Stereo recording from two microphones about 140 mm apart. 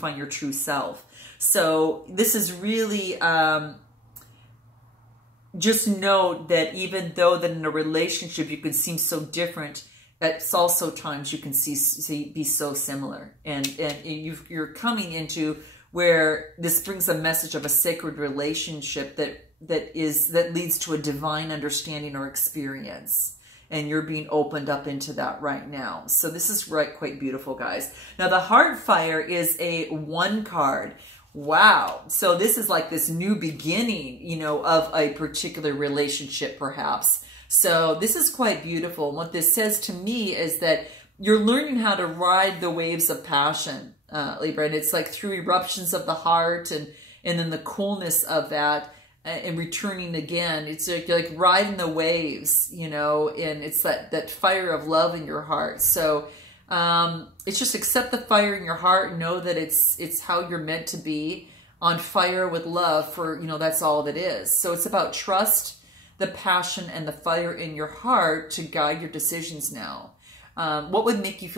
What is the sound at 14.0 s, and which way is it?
Speech, 20° right (ahead or behind).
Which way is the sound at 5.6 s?
15° right (ahead or behind).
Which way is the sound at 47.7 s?
25° right (ahead or behind).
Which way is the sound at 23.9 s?
25° right (ahead or behind).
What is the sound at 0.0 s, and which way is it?
Speech, 15° right (ahead or behind).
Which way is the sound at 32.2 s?
25° right (ahead or behind).